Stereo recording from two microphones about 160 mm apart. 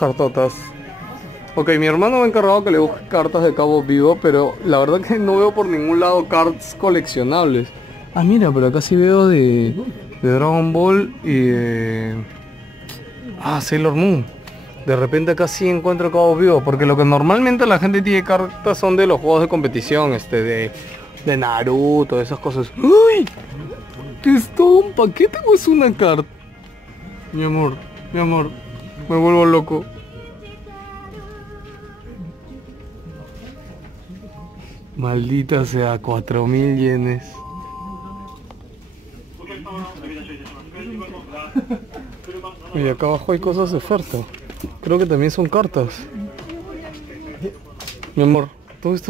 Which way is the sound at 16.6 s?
15° left (ahead or behind).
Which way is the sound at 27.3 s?
40° left (ahead or behind).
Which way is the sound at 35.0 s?
35° right (ahead or behind).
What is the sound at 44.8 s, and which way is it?
Speech, 60° right (ahead or behind).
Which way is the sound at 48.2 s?
50° right (ahead or behind).